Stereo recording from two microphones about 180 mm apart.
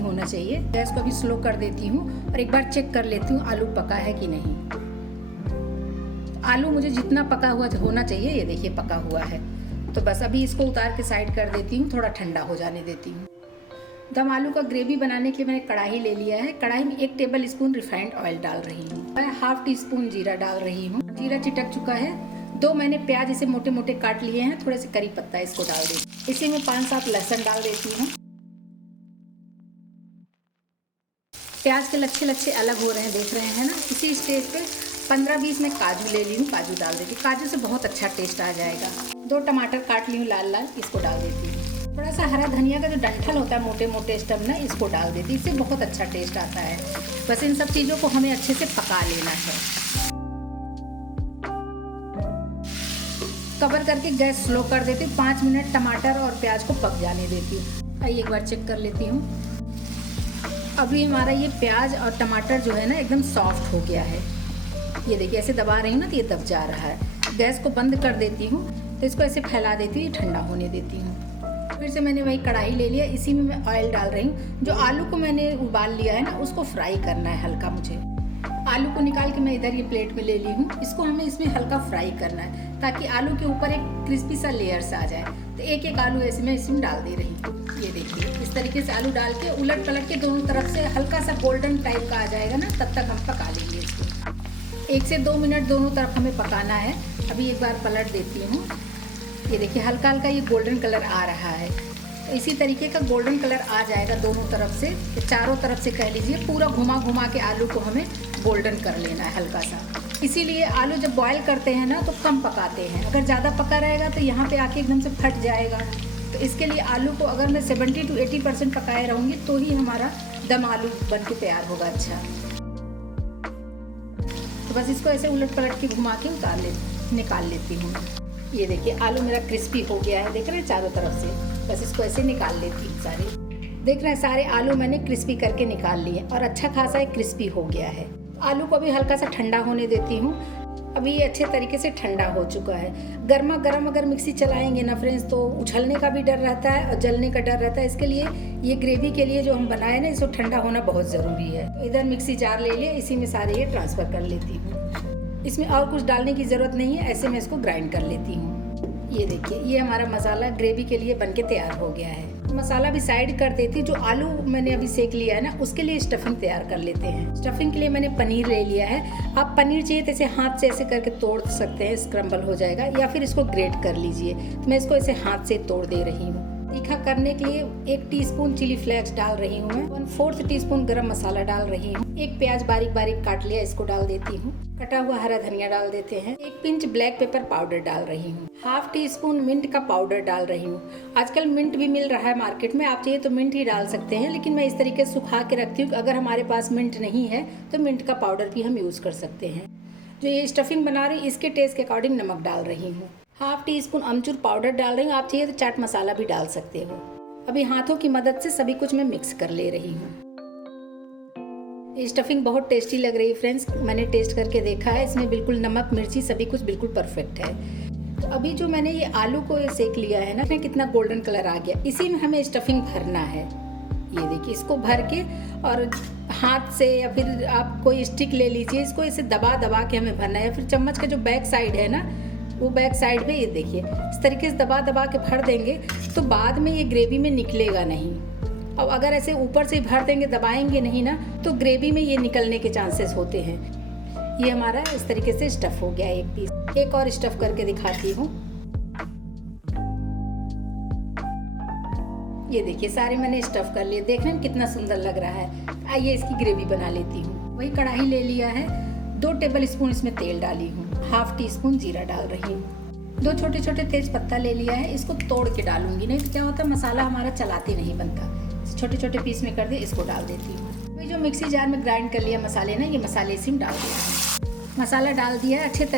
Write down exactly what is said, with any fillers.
होना चाहिए। गैस को अभी स्लो कर देती हूँ और एक बार चेक कर लेती हूँ आलू पका है कि नहीं। आलू मुझे जितना पका हुआ होना चाहिए, ये देखिए पका हुआ है। तो बस अभी इसको उतार के साइड कर देती हूँ, थोड़ा ठंडा हो जाने देती हूँ। दम आलू का ग्रेवी बनाने के लिए मैंने कढ़ाई ले लिया है। कढ़ाई में एक टेबल स्पून रिफाइंड ऑयल डाल रही हूँ। मैं हाफ टी स्पून जीरा डाल रही हूँ। जीरा चिटक चुका है। दो मैंने प्याज इसे मोटे मोटे काट लिए हैं। थोड़े से करी पत्ता इसको डाल देती। इसी में पाँच सात लहसुन डाल देती हूँ। प्याज के लच्छे लच्छे अलग हो रहे हैं, देख रहे हैं ना। इसी स्टेज पे पंद्रह बीस मैं काजू ले ली हूँ, काजू डाल देती हूँ। काजू से बहुत अच्छा टेस्ट आ जाएगा। दो टमाटर काट ली हूँ लाल लाल, इसको डाल देती हूँ। थोड़ा सा हरा धनिया का जो डंठल होता है, मोटे मोटे स्टम ना, इसको डाल देती हूँ। इससे बहुत अच्छा टेस्ट आता है। बस इन सब चीज़ों को हमें अच्छे से पका लेना है। कवर करके गैस स्लो कर देती हूँ। पाँच मिनट टमाटर और प्याज को पक जाने देती हूँ। आइए एक बार चेक कर लेती हूँ। अभी हमारा ये प्याज और टमाटर जो है ना एकदम सॉफ्ट हो गया है। ये देखिए ऐसे दबा रही हूँ ना तो ये दब जा रहा है। गैस को बंद कर देती हूँ। तो इसको ऐसे फैला देती हूँ, ठंडा होने देती हूँ। फिर से मैंने वही कढ़ाई ले लिया। इसी में मैं ऑयल डाल रही हूँ। जो आलू को मैंने उबाल लिया है ना, उसको फ्राई करना है हल्का मुझे। आलू को निकाल के मैं इधर ये प्लेट में ले ली हूँ। इसको हमें इसमें हल्का फ्राई करना है ताकि आलू के ऊपर एक क्रिस्पी सा लेयर्स आ जाए। तो एक एक आलू ऐसे मैं इसमें डाल दे रही हूँ। ये देखिए इस तरीके से आलू डाल के उलट पलट के दोनों तरफ से हल्का सा गोल्डन टाइप का आ जाएगा ना, तब तक हम पका लेंगे इसको। एक से दो मिनट दोनों तरफ हमें पकाना है। अभी एक बार पलट देती हूँ। ये देखिए हल्का हल्का ये गोल्डन कलर आ रहा है। तो इसी तरीके का गोल्डन कलर आ जाएगा दोनों तरफ से, चारों तरफ से कह लीजिए। पूरा घुमा घुमा के आलू को हमें गोल्डन कर लेना है हल्का सा। इसीलिए आलू जब बॉयल करते हैं ना तो कम पकाते हैं। अगर ज़्यादा पका रहेगा तो यहाँ पे आके एकदम से फट जाएगा। तो इसके लिए आलू को अगर मैं सेवेंटी टू एटी परसेंट पकाए रहूँगी तो ही हमारा दम आलू बन के तैयार होगा अच्छा। तो बस इसको ऐसे उलट पलट के घुमा के उतार ले निकाल लेती हूँ। ये देखिए आलू मेरा क्रिस्पी हो गया है, देख रहे हैं चारों तरफ से। बस इसको ऐसे निकाल लेती हूँ सारे। देख रहे हैं सारे आलू मैंने क्रिस्पी करके निकाल लिए और अच्छा खासा एक क्रिस्पी हो गया है। आलू को अभी हल्का सा ठंडा होने देती हूँ। अभी ये अच्छे तरीके से ठंडा हो चुका है। गर्मा गर्म अगर मिक्सी चलाएंगे ना फ्रेंड्स तो उछलने का भी डर रहता है और जलने का डर रहता है। इसके लिए ये ग्रेवी के लिए जो हम बनाए ना, इसको ठंडा होना बहुत ज़रूरी है। तो इधर मिक्सी जार ले लिया, इसी में सारे ये ट्रांसफ़र कर लेती हूँ। इसमें और कुछ डालने की ज़रूरत नहीं है, ऐसे मैं इसको ग्राइंड कर लेती हूँ। ये देखिए ये हमारा मसाला ग्रेवी के लिए बनके तैयार हो गया है। मसाला भी साइड कर देती। जो आलू मैंने अभी सेक लिया है ना, उसके लिए स्टफिंग तैयार कर लेते हैं। स्टफिंग के लिए मैंने पनीर ले लिया है। आप पनीर चाहिए तो इसे हाथ से ऐसे करके तोड़ सकते हैं, स्क्रम्बल हो जाएगा, या फिर इसको ग्रेट कर लीजिए। तो मैं इसको ऐसे हाथ से तोड़ दे रही हूँ। तीखा करने के लिए एक टीस्पून चिली फ्लेक्स डाल रही हूँ मैं। वन फोर्थ टीस्पून गरम मसाला डाल रही हूँ। एक प्याज बारीक बारीक काट लिया, इसको डाल देती हूँ। कटा हुआ हरा धनिया डाल देते हैं। एक पिंच ब्लैक पेपर पाउडर डाल रही हूँ। हाफ टी स्पून मिंट का पाउडर डाल रही हूँ। आजकल मिंट भी मिल रहा है मार्केट में, आप चाहिए तो मिंट ही डाल सकते हैं, लेकिन मैं इस तरीके से सुखा के रखती हूँ। अगर हमारे पास मिंट नहीं है तो मिंट का पाउडर भी हम यूज़ कर सकते हैं। जो ये स्टफिंग बना रही इसके टेस्ट के अकॉर्डिंग नमक डाल रही हूँ। हाफ टी स्पून अमचूर पाउडर डाल रही हूँ। आप चाहिए तो चाट मसाला भी डाल सकते हो। अभी हाथों की मदद से सभी कुछ मैं मिक्स कर ले रही हूँ। ये स्टफिंग बहुत टेस्टी लग रही है फ्रेंड्स, मैंने टेस्ट करके देखा है। इसमें बिल्कुल नमक मिर्ची सभी कुछ बिल्कुल परफेक्ट है। तो अभी जो मैंने ये आलू को सेक लिया है ना, कितना गोल्डन कलर आ गया। इसी में हमें स्टफिंग भरना है। ये देखिए इसको भर के और हाथ से या फिर आप कोई स्टिक ले लीजिए, इसको ऐसे दबा दबा के हमें भरना है। या फिर चम्मच का जो बैक साइड है ना, वो बैक साइड पे ये देखिए इस तरीके से दबा दबा के भर देंगे तो बाद में ये ग्रेवी में निकलेगा नहीं। अब अगर ऐसे ऊपर से भर देंगे, दबाएंगे नहीं ना, तो ग्रेवी में ये निकलने के चांसेस होते हैं। ये हमारा इस तरीके से स्टफ हो गया एक पीस। एक और स्टफ करके दिखाती हूँ। ये देखिए सारे मैंने स्टफ कर लिए। देखने में कितना सुंदर लग रहा है। आइए इसकी ग्रेवी बना लेती हूँ। वही कढ़ाई ले लिया है। दो टेबल स्पून इसमें तेल डाली हूँ। हाफ टी स्पून जीरा डाल रही हूँ। दो छोटे छोटे तेज पत्ता ले लिया है, इसको तोड़ के डालूंगी, नहीं तो क्या होता है मसाला हमारा चलाते नहीं बनता। छोटे छोटे पीस में कर दिए, इसको डाल देती हूँ। वही जो मिक्सी जार में ग्राइंड कर लिया मसाले ना, ये मसाले इसी में डाल दिया। मसाला डाल दिया, अच्छे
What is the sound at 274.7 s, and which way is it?
A woman's voice, 65° right (ahead or behind).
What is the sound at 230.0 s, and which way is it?
Music, 55° right (ahead or behind).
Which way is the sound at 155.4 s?
50° right (ahead or behind).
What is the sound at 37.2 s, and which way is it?
Speech, 75° right (ahead or behind).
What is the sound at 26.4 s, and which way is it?
Speech, 45° right (ahead or behind).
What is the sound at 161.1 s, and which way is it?
Speech, 55° right (ahead or behind).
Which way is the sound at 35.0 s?
60° right (ahead or behind).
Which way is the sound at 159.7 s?
55° right (ahead or behind).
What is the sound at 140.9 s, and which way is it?
A woman's voice, 60° right (ahead or behind).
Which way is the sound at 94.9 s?
55° right (ahead or behind).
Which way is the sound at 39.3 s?
50° right (ahead or behind).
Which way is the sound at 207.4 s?
55° right (ahead or behind).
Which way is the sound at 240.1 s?
55° right (ahead or behind).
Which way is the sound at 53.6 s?
60° right (ahead or behind).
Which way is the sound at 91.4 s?
10° right (ahead or behind).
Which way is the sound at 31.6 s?
75° right (ahead or behind).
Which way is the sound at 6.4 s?
70° right (ahead or behind).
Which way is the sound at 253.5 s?
55° right (ahead or behind).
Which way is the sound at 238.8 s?
55° right (ahead or behind).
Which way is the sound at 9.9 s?
70° right (ahead or behind).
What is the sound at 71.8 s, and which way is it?
A woman's voice, 55° right (ahead or behind).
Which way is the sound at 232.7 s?
55° right (ahead or behind).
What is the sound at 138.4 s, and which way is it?
A woman's voice, 55° right (ahead or behind).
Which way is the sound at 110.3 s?
55° right (ahead or behind).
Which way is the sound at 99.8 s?
60° right (ahead or behind).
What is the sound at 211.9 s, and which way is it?
A woman's voice, 55° right (ahead or behind).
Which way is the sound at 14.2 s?
55° right (ahead or behind).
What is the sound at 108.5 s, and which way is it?
Frying, 70° right (ahead or behind).